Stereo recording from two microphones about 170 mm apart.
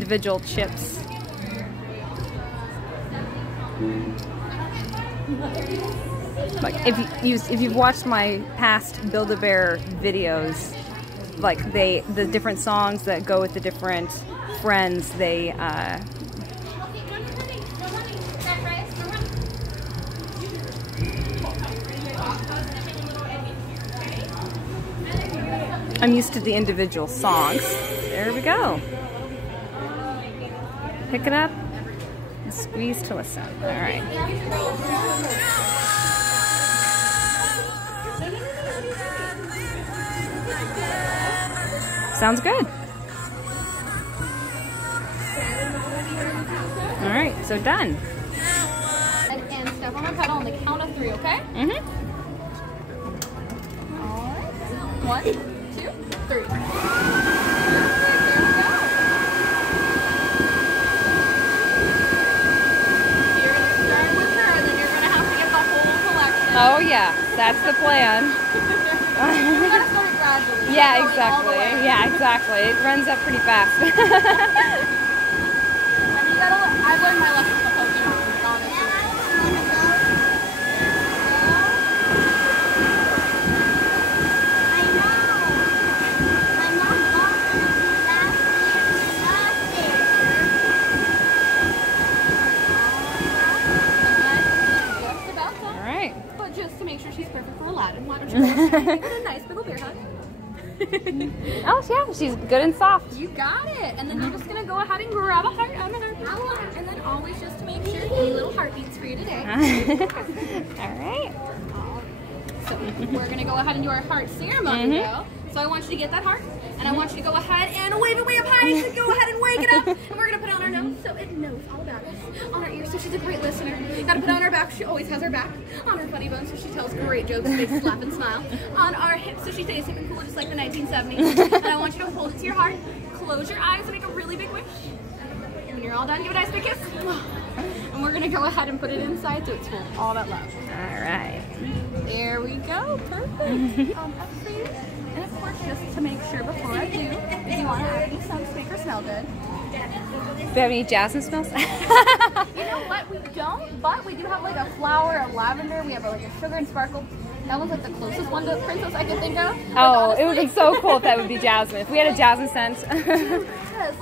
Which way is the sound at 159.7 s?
10° left (ahead or behind).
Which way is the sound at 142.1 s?
25° right (ahead or behind).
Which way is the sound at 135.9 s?
40° right (ahead or behind).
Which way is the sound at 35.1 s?
50° left (ahead or behind).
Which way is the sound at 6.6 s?
10° left (ahead or behind).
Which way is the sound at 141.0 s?
5° left (ahead or behind).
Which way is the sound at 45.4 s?
10° left (ahead or behind).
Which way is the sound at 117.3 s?
45° right (ahead or behind).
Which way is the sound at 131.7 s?
50° right (ahead or behind).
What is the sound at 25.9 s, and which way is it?
Speech, 10° left (ahead or behind).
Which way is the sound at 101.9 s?
Centre (ahead or behind).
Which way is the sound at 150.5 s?
5° left (ahead or behind).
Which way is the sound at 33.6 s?
10° left (ahead or behind).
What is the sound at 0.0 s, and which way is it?
Speech, 10° left (ahead or behind).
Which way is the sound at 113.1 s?
35° right (ahead or behind).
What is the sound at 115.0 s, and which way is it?
A woman's voice, 35° right (ahead or behind).